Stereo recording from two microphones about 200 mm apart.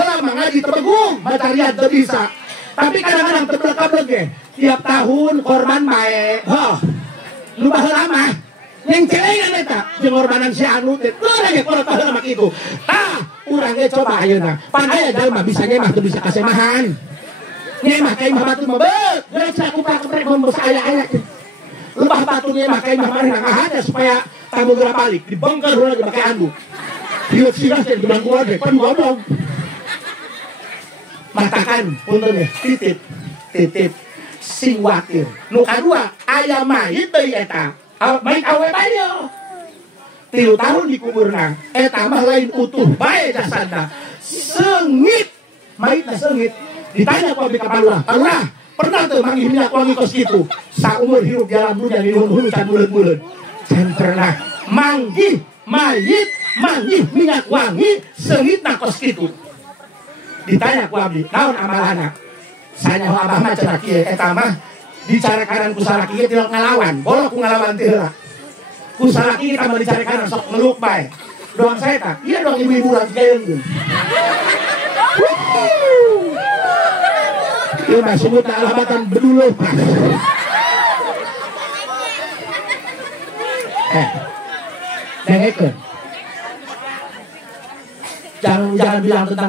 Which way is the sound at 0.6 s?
40° right (ahead or behind).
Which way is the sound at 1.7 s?
40° right (ahead or behind).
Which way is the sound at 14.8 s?
35° right (ahead or behind).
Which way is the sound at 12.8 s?
5° left (ahead or behind).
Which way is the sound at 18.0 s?
40° right (ahead or behind).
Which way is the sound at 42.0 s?
40° right (ahead or behind).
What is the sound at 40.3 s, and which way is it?
Speech, 40° right (ahead or behind).